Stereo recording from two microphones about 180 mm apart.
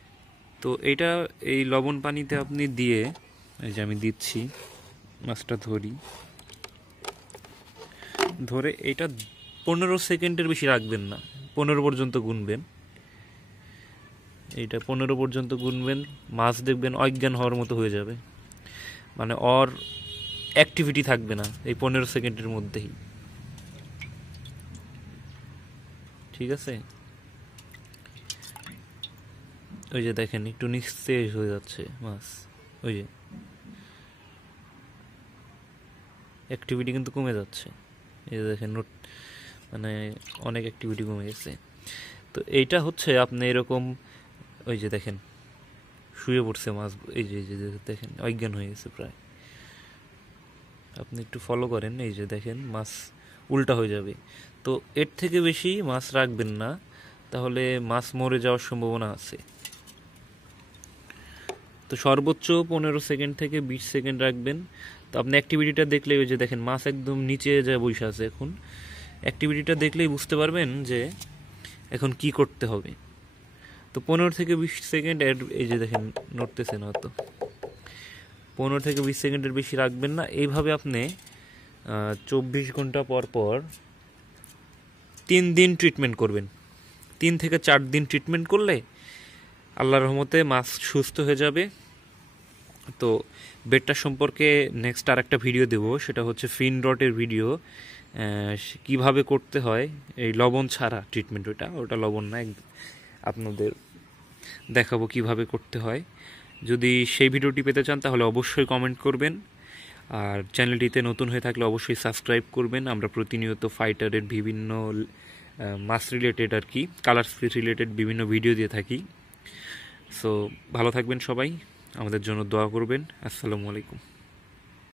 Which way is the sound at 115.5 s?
15° left (ahead or behind).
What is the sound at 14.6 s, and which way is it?
Speech, 5° left (ahead or behind).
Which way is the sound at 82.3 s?
15° left (ahead or behind).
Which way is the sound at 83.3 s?
25° left (ahead or behind).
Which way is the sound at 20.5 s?
Centre (ahead or behind).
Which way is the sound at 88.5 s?
Centre (ahead or behind).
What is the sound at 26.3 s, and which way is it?
Speech, centre (ahead or behind).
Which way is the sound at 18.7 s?
10° left (ahead or behind).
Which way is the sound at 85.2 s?
Centre (ahead or behind).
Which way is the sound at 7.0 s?
10° left (ahead or behind).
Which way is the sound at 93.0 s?
5° right (ahead or behind).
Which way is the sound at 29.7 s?
Centre (ahead or behind).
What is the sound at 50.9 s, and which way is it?
Speech, centre (ahead or behind).